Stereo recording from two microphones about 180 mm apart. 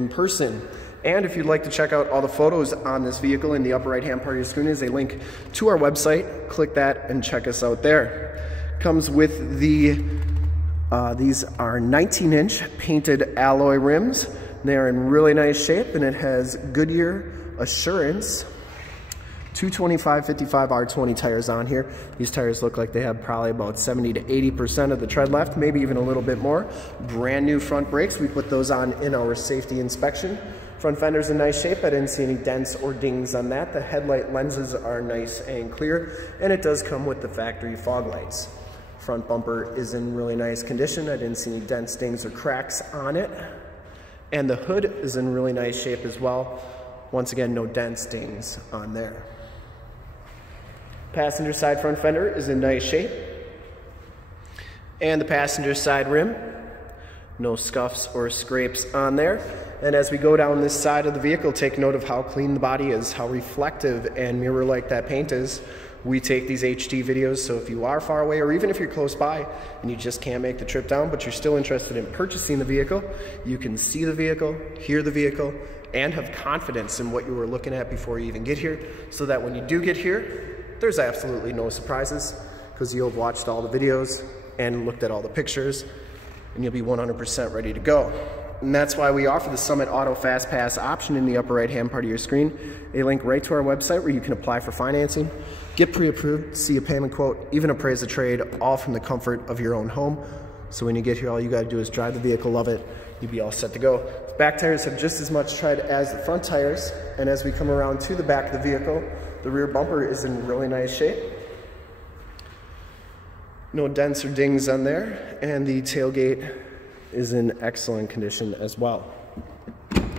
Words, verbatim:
in person. And if you'd like to check out all the photos on this vehicle in the upper right hand part of your screen is a link to our website. Click that and check us out there. Comes with the, uh, these are nineteen inch painted alloy rims. They're in really nice shape, and it has Goodyear Assurance two twenty-five fifty-five R twenty tires on here. These tires look like they have probably about seventy to eighty percent of the tread left, maybe even a little bit more. Brand new front brakes. We put those on in our safety inspection. Front fender's in nice shape. I didn't see any dents or dings on that. The headlight lenses are nice and clear, and it does come with the factory fog lights. Front bumper is in really nice condition. I didn't see any dents, dings, or cracks on it. And the hood is in really nice shape as well. Once again, no dents, dings on there. Passenger side front fender is in nice shape. And the passenger side rim, no scuffs or scrapes on there. And as we go down this side of the vehicle, take note of how clean the body is, how reflective and mirror-like that paint is. We take these H D videos, so if you are far away or even if you're close by and you just can't make the trip down, but you're still interested in purchasing the vehicle, you can see the vehicle, hear the vehicle, and have confidence in what you were looking at before you even get here, so that when you do get here, there's absolutely no surprises, because you'll have watched all the videos and looked at all the pictures, and you'll be one hundred percent ready to go. And that's why we offer the Summit Auto Fast Pass option in the upper right hand part of your screen. A link right to our website where you can apply for financing, get pre-approved, see a payment quote, even appraise a trade, all from the comfort of your own home. So when you get here, all you gotta do is drive the vehicle, love it, you'll be all set to go. Back tires have just as much tread as the front tires. And as we come around to the back of the vehicle, the rear bumper is in really nice shape. No dents or dings on there. And the tailgate is in excellent condition as well.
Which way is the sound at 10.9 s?
15° left (ahead or behind).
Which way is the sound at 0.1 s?
30° left (ahead or behind).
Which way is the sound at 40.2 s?
15° left (ahead or behind).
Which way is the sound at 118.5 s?
35° left (ahead or behind).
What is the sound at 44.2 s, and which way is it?
A man's voice, centre (ahead or behind).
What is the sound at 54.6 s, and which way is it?
A man's voice, centre (ahead or behind).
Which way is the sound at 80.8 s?
Centre (ahead or behind).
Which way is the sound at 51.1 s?
10° left (ahead or behind).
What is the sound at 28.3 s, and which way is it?
A man's voice, 20° left (ahead or behind).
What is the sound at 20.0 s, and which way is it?
A man's voice, 20° left (ahead or behind).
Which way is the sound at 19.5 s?
15° left (ahead or behind).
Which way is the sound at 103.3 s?
5° left (ahead or behind).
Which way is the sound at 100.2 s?
5° left (ahead or behind).